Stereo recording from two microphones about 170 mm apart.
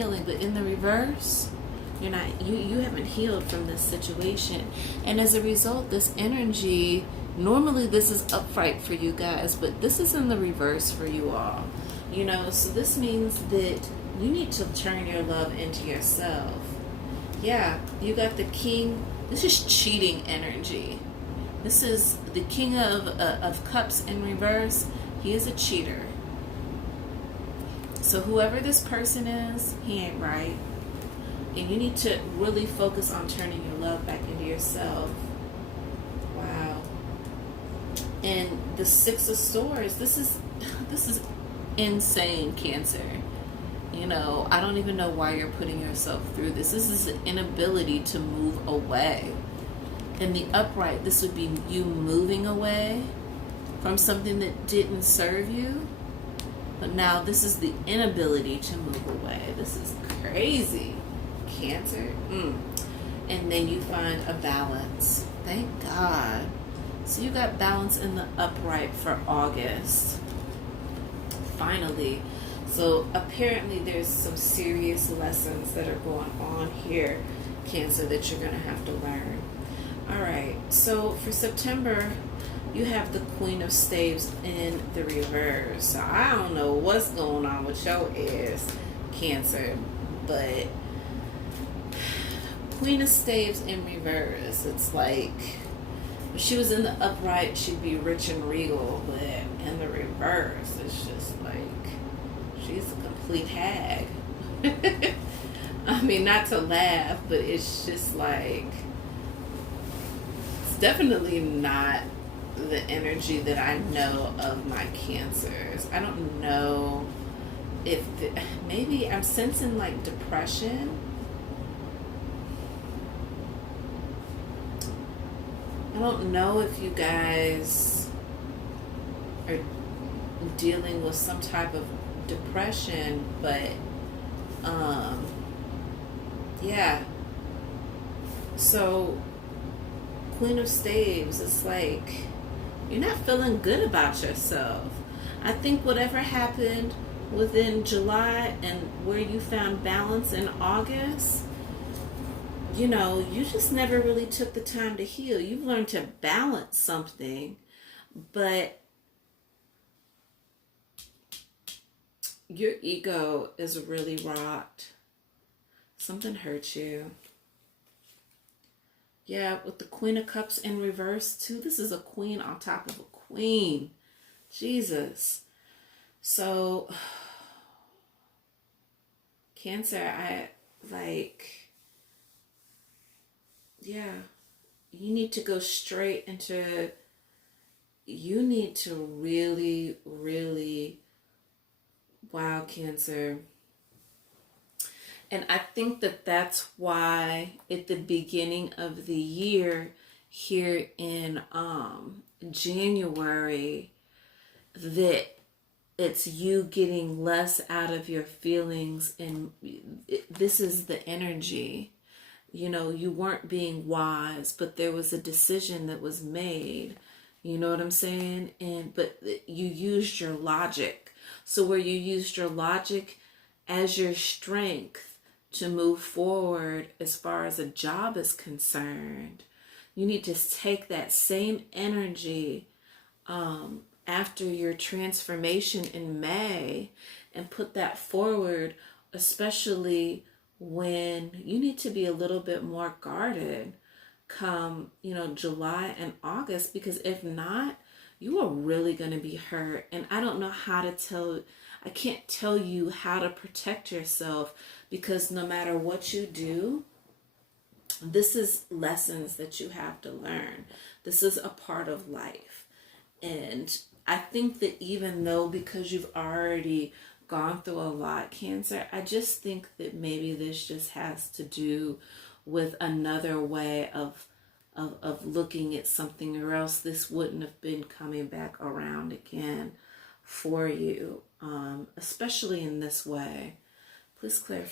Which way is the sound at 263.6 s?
35° right (ahead or behind).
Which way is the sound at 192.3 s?
50° right (ahead or behind).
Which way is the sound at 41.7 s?
40° right (ahead or behind).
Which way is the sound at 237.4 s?
40° right (ahead or behind).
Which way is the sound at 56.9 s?
40° right (ahead or behind).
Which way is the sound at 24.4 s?
45° right (ahead or behind).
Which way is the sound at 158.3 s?
50° right (ahead or behind).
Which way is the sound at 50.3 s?
40° right (ahead or behind).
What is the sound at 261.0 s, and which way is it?
Speech, 35° right (ahead or behind).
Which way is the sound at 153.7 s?
50° right (ahead or behind).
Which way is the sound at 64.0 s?
45° right (ahead or behind).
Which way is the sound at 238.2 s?
35° right (ahead or behind).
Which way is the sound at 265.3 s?
50° right (ahead or behind).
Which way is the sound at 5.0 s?
35° right (ahead or behind).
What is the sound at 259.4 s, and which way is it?
Speech, 35° right (ahead or behind).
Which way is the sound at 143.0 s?
50° right (ahead or behind).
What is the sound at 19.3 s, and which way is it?
A woman's voice, 40° right (ahead or behind).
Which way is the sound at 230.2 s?
35° right (ahead or behind).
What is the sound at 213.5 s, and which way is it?
Speech, 35° right (ahead or behind).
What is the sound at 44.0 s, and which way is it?
A woman's voice, 40° right (ahead or behind).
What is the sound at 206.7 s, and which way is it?
Speech, 35° right (ahead or behind).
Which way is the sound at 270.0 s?
40° right (ahead or behind).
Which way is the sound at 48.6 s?
45° right (ahead or behind).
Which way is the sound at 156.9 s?
45° right (ahead or behind).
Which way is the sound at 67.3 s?
45° right (ahead or behind).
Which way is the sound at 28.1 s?
40° right (ahead or behind).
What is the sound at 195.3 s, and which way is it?
Speech, 40° right (ahead or behind).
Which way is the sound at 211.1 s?
45° right (ahead or behind).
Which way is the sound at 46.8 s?
40° right (ahead or behind).